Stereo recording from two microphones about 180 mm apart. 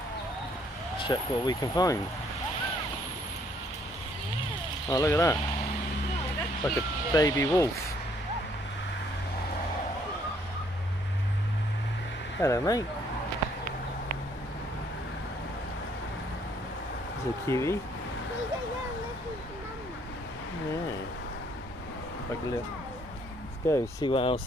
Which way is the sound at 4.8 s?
15° left (ahead or behind).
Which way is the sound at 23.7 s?
15° left (ahead or behind).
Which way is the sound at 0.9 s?
25° left (ahead or behind).